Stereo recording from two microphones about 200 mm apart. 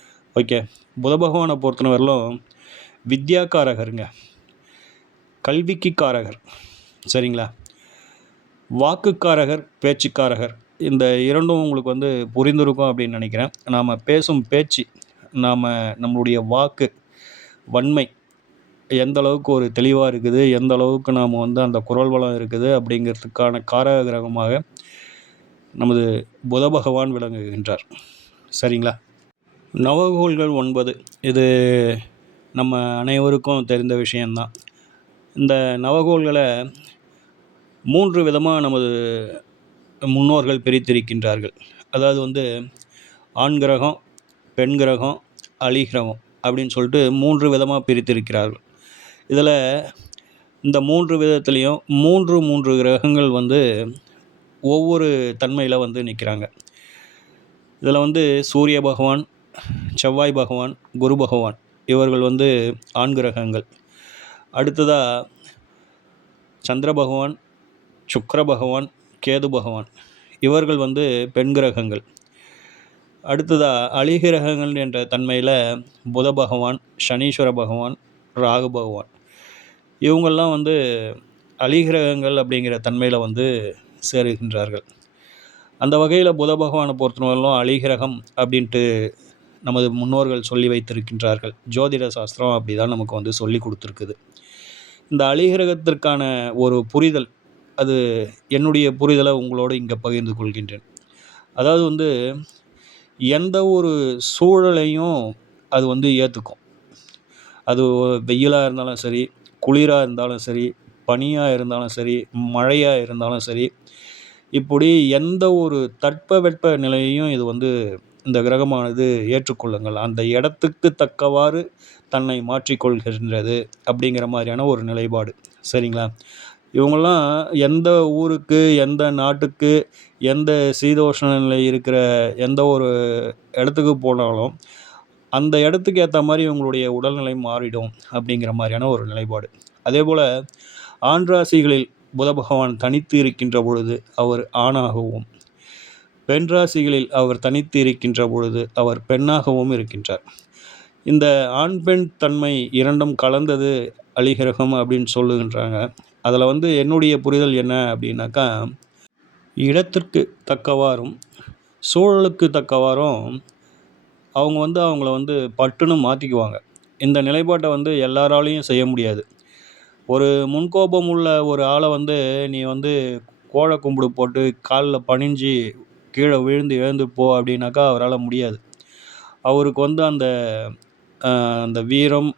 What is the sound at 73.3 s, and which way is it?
Speech, 35° right (ahead or behind).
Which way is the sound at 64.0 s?
40° right (ahead or behind).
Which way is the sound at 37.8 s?
30° right (ahead or behind).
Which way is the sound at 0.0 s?
30° right (ahead or behind).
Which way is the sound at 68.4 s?
35° right (ahead or behind).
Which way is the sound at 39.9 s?
30° right (ahead or behind).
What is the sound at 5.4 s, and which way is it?
Speech, 35° right (ahead or behind).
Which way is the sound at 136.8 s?
30° right (ahead or behind).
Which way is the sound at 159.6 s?
35° right (ahead or behind).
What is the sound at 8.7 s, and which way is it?
Speech, 30° right (ahead or behind).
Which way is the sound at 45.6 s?
35° right (ahead or behind).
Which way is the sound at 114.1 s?
25° right (ahead or behind).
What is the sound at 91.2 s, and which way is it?
Speech, 35° right (ahead or behind).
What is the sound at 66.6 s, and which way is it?
Speech, 35° right (ahead or behind).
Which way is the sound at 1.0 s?
30° right (ahead or behind).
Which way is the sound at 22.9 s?
40° right (ahead or behind).